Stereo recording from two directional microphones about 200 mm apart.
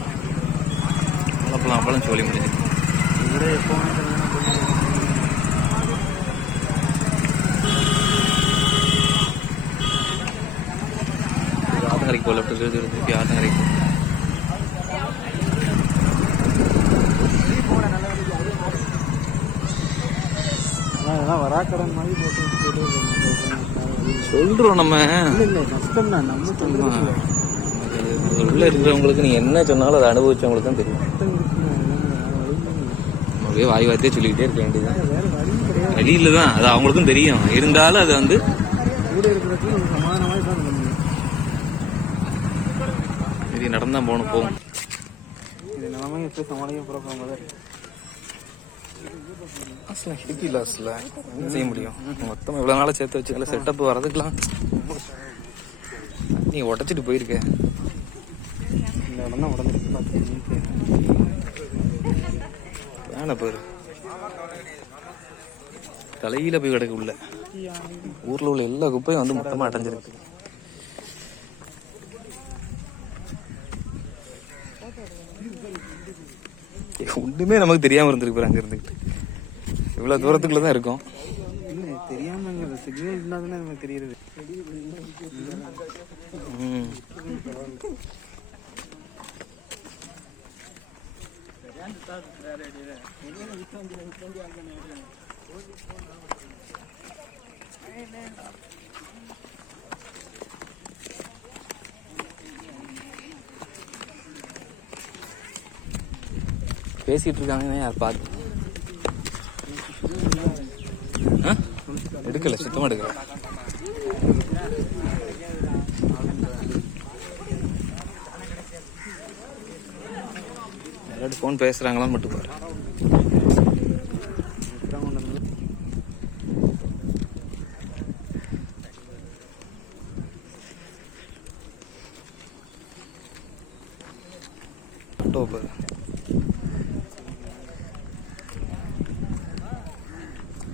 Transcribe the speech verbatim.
வாழைப்பழம் அப்பளம் சோழி முடிஞ்சு ഇവിടെ எப்போ ஆத்தங்கரைக்கு போகல திருப்பி ஆத்தங்கரைக்கு வராக்கடன் மாதிரி போட்டு சொல்றோம் நம்ம கஷ்டம் தான் நம்ம சொல்லலாம். உள்ள இருக்கிறவங்களுக்கு நீ என்ன சொன்னாலும் அதை அனுபவிச்சவங்களுக்கு தான் தெரியும். அப்படியே வாய் வார்த்தையே சொல்லிக்கிட்டே இருக்க வேண்டியதுதான், வழியில தான் அது அவங்களுக்கும் தெரியும். இருந்தாலும் அது வந்து கூட இருக்கிறதுக்கு சமாதானமாக தான் இது நடந்தான் போகணும் போகும். இது நிலைமை எப்படி சமாளிக்க போகிறோம் அசலாம் ஹெவி லாஸ்ல என்ன செய்ய முடியும். மொத்தம் இவ்வளோ நாளாக சேர்த்து வச்சுக்கல செட்டப் வரதுக்கெலாம் நீ உடச்சிட்டு போயிருக்க. இந்த இடம் தான் உடஞ்சிருக்கு வேணா போயிரு தலையில போய் கிடக்கு. உள்ள ஊர்ல உள்ள எல்லா குப்பையும் வந்து மொத்தமாக அடைஞ்சிருக்கு. ஒன்றுமே நமக்கு தெரியாம இருந்திருக்கு. அங்க இருந்துக்கிட்டு இவ்வளவு தூரத்துக்குள்ள தான் இருக்கும். தெரியாம சிக்னல் இல்லாதே நமக்கு தெரியுது. பேசிட்டு இருக்காங்க யார் பார்த்து எடுக்கல, சுத்தமா எடுக்கல. யாராவது போன் பேசுறாங்களான்னு மட்டும் பாரு. பாரு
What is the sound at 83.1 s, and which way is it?
Speech, 5° right (ahead or behind).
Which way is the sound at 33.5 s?
20° right (ahead or behind).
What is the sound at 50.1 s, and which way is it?
Speech, 10° right (ahead or behind).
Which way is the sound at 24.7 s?
10° right (ahead or behind).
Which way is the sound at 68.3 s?
30° right (ahead or behind).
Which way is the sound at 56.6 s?
15° right (ahead or behind).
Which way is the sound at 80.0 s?
20° right (ahead or behind).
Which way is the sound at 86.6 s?
10° right (ahead or behind).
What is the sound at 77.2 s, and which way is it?
Speech, 5° right (ahead or behind).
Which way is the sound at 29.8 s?
5° right (ahead or behind).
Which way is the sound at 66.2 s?
Centre (ahead or behind).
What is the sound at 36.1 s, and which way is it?
Speech, centre (ahead or behind).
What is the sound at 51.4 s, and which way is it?
A man's voice, 10° right (ahead or behind).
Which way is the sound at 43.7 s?
Centre (ahead or behind).